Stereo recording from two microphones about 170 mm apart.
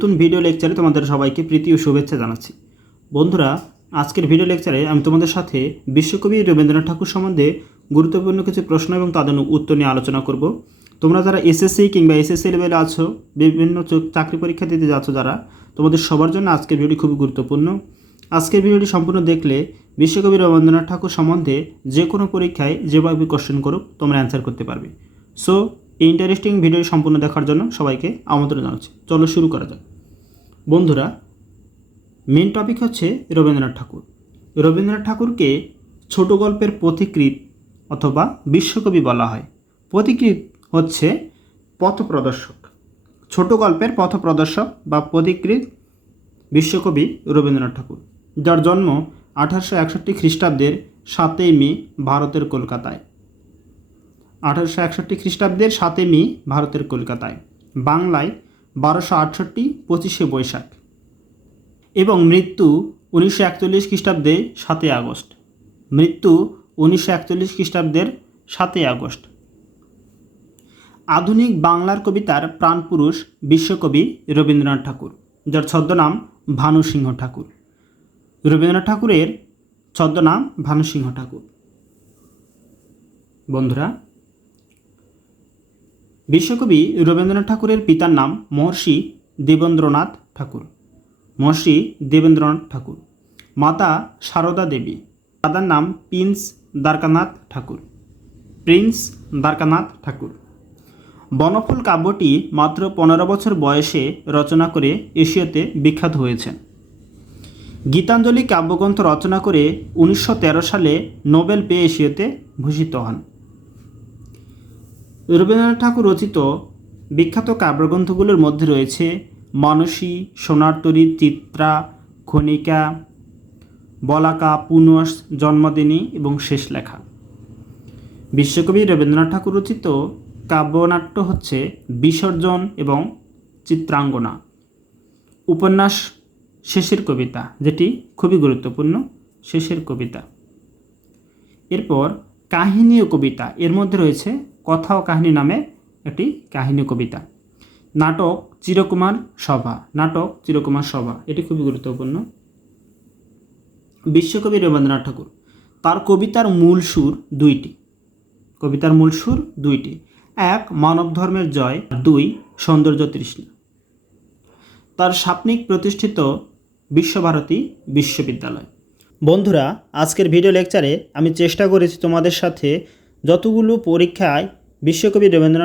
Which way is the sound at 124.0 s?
20° right (ahead or behind).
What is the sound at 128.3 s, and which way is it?
Speech, 20° right (ahead or behind).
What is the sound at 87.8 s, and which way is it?
Speech, 25° right (ahead or behind).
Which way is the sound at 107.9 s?
25° right (ahead or behind).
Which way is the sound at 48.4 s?
25° right (ahead or behind).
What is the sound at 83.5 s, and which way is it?
Speech, 20° right (ahead or behind).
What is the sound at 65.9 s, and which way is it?
A woman's voice, 20° right (ahead or behind).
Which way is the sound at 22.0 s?
20° right (ahead or behind).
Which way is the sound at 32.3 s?
25° right (ahead or behind).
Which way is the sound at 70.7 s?
20° right (ahead or behind).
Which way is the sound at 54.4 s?
25° right (ahead or behind).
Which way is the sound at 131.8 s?
20° right (ahead or behind).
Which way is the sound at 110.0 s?
20° right (ahead or behind).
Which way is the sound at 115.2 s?
25° right (ahead or behind).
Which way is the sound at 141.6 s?
20° right (ahead or behind).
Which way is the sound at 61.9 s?
20° right (ahead or behind).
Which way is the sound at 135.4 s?
20° right (ahead or behind).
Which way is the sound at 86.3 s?
25° right (ahead or behind).